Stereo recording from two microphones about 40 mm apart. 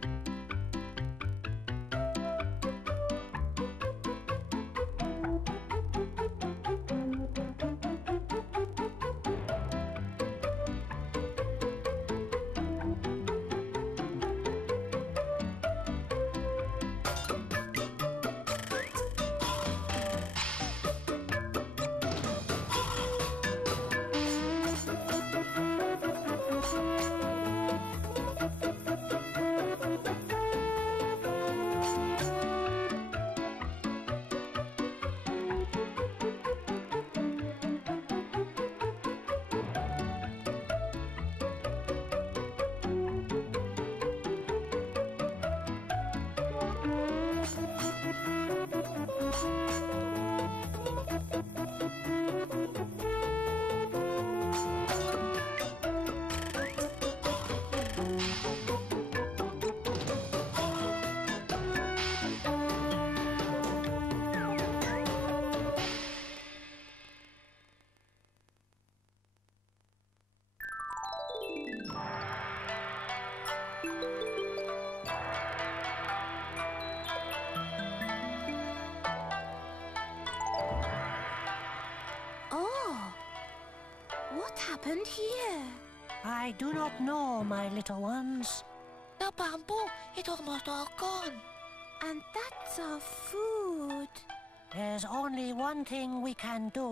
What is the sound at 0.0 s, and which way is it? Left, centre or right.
Music, left.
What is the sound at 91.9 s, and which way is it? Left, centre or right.
Music, left.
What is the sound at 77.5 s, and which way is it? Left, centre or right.
Music, left.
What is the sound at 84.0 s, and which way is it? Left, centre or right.
Speech, left.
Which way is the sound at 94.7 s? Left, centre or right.
Left.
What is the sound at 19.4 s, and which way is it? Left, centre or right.
Music, left.